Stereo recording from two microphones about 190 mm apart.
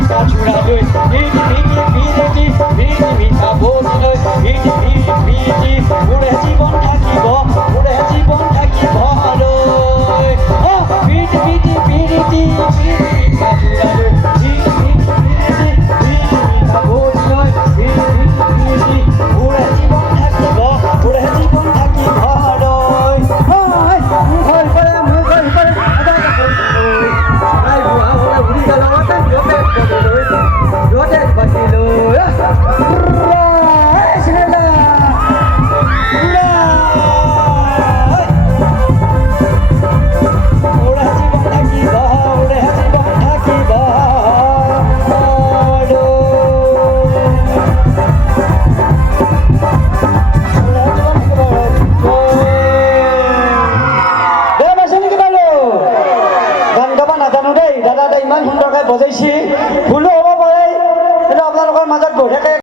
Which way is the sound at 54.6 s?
25° left (ahead or behind).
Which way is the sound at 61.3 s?
20° left (ahead or behind).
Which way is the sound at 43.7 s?
35° left (ahead or behind).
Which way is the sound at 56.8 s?
25° left (ahead or behind).